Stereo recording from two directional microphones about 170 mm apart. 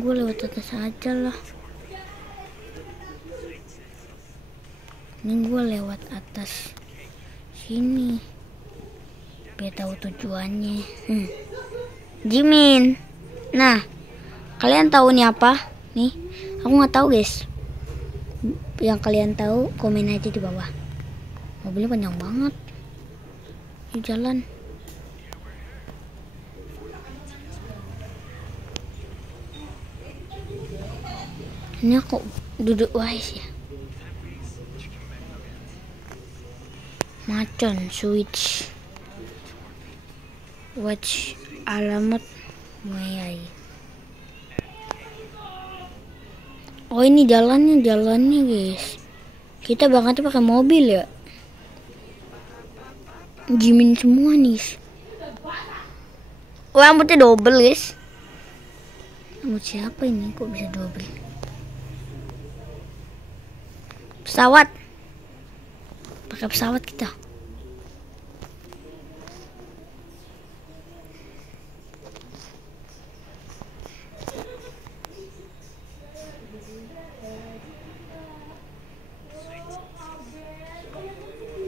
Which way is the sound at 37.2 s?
5° left (ahead or behind).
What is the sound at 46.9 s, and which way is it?
A woman's voice, centre (ahead or behind).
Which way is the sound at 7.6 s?
5° left (ahead or behind).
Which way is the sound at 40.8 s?
5° left (ahead or behind).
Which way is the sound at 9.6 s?
10° left (ahead or behind).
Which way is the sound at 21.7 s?
5° left (ahead or behind).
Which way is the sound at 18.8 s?
5° left (ahead or behind).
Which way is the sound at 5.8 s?
20° right (ahead or behind).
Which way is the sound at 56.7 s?
5° left (ahead or behind).